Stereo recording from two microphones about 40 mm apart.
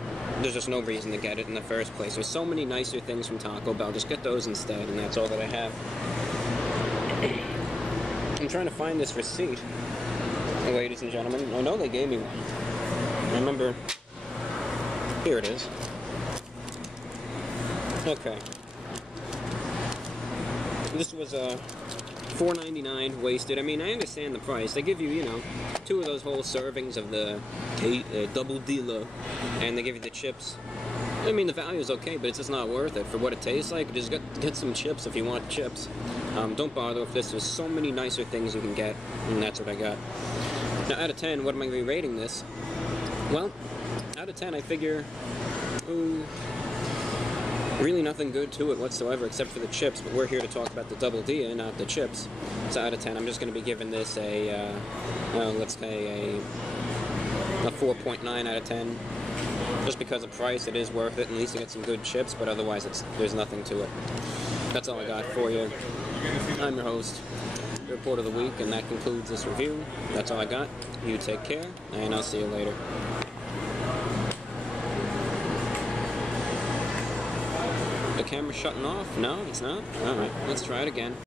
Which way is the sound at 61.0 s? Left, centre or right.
Centre.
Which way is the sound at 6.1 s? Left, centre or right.
Centre.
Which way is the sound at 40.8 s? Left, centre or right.
Centre.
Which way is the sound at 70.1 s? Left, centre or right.
Centre.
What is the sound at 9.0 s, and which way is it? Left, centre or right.
Speech, centre.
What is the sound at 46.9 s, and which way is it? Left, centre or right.
Vehicle, centre.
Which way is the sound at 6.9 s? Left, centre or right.
Centre.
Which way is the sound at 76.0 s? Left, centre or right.
Centre.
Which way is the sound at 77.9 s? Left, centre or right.
Centre.